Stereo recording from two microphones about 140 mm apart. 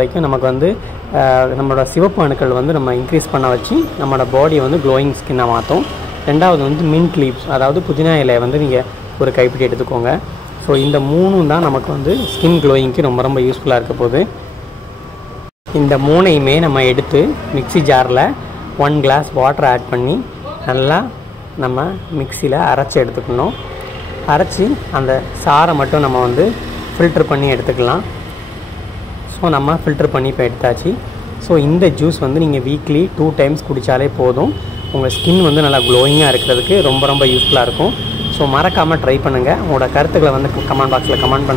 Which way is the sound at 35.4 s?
5° left (ahead or behind).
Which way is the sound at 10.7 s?
10° left (ahead or behind).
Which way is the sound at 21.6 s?
5° right (ahead or behind).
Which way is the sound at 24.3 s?
15° left (ahead or behind).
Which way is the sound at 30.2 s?
10° left (ahead or behind).